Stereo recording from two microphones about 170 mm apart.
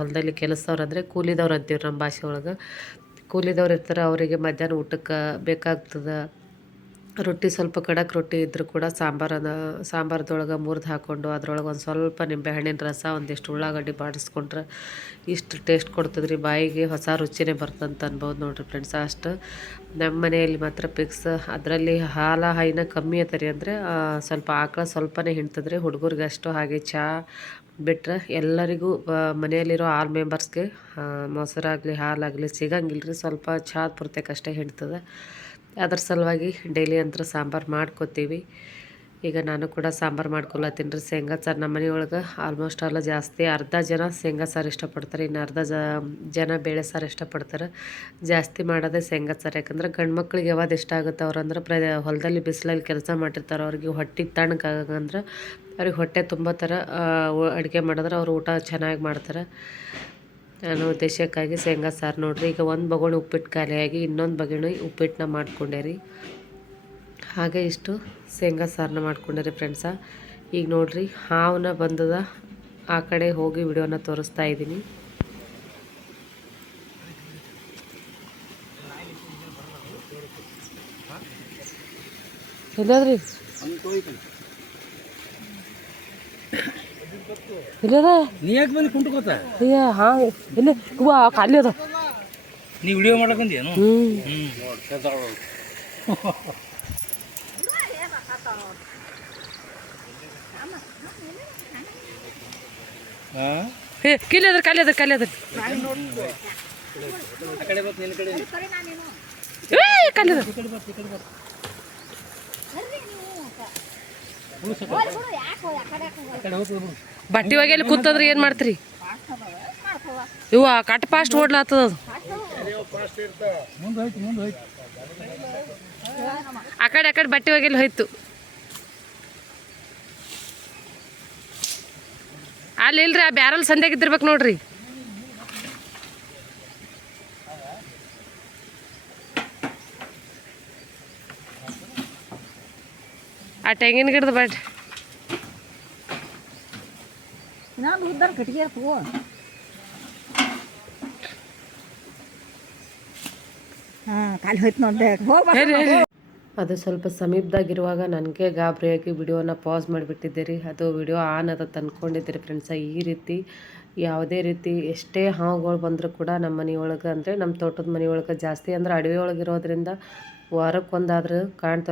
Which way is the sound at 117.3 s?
5° left (ahead or behind).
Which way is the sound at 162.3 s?
50° right (ahead or behind).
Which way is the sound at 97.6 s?
50° right (ahead or behind).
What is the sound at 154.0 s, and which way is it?
Speech, 65° right (ahead or behind).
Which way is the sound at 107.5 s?
50° right (ahead or behind).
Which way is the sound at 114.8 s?
30° right (ahead or behind).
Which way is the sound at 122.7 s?
50° right (ahead or behind).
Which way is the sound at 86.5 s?
90° left.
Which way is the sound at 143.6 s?
Centre (ahead or behind).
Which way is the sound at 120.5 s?
5° left (ahead or behind).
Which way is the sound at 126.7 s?
Centre (ahead or behind).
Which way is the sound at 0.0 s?
5° right (ahead or behind).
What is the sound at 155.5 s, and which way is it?
Speech, 5° left (ahead or behind).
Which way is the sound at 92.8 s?
45° left (ahead or behind).